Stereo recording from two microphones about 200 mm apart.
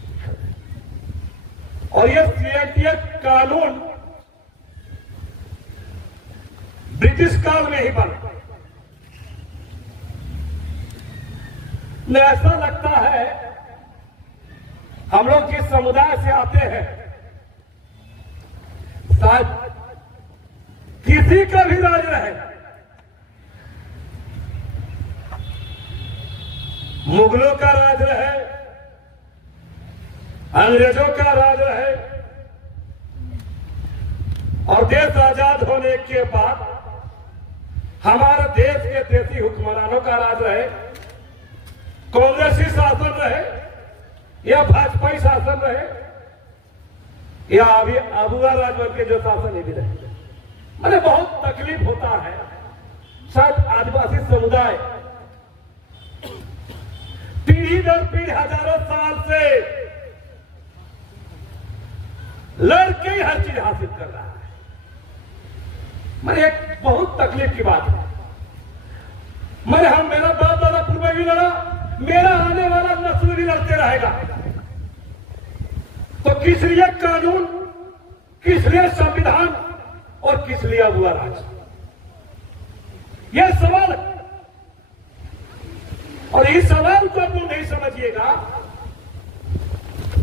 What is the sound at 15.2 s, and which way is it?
A man's voice, 55° right (ahead or behind).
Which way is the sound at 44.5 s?
55° right (ahead or behind).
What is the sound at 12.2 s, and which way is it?
A man's voice, 55° right (ahead or behind).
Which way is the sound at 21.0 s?
50° right (ahead or behind).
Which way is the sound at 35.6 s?
50° right (ahead or behind).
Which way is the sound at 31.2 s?
50° right (ahead or behind).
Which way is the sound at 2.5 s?
55° right (ahead or behind).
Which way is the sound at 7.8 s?
55° right (ahead or behind).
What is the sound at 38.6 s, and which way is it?
A man's voice, 50° right (ahead or behind).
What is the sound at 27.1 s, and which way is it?
A man's voice, 55° right (ahead or behind).